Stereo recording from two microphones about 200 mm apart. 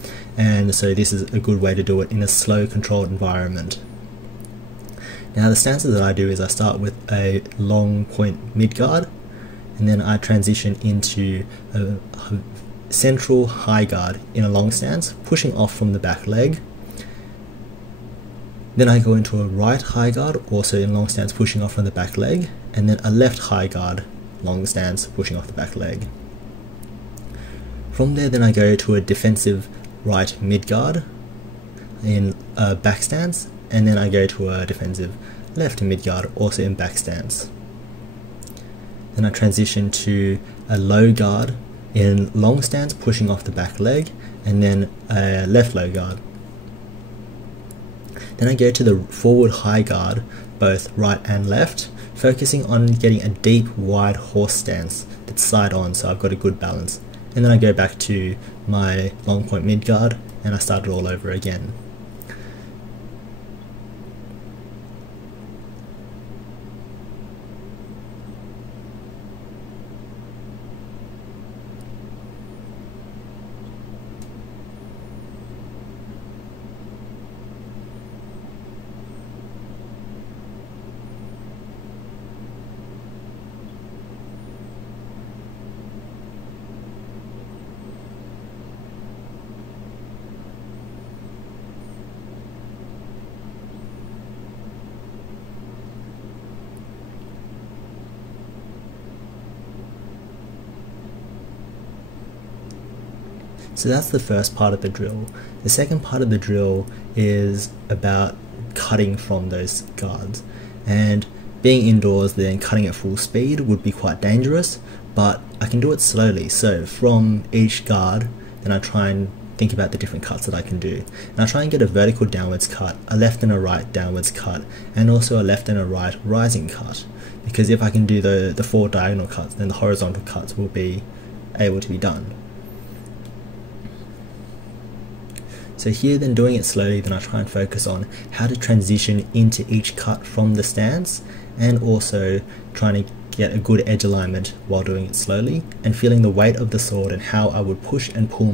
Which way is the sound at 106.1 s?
55° right (ahead or behind).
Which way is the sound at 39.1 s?
60° right (ahead or behind).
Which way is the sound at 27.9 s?
55° right (ahead or behind).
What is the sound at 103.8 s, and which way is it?
Speech, 55° right (ahead or behind).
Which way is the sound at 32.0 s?
55° right (ahead or behind).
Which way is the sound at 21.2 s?
55° right (ahead or behind).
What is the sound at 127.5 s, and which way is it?
Speech, 55° right (ahead or behind).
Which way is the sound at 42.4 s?
55° right (ahead or behind).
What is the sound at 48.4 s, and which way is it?
Speech, 55° right (ahead or behind).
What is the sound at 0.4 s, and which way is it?
Speech, 50° right (ahead or behind).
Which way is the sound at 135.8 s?
55° right (ahead or behind).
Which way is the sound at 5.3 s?
50° right (ahead or behind).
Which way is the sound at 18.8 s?
55° right (ahead or behind).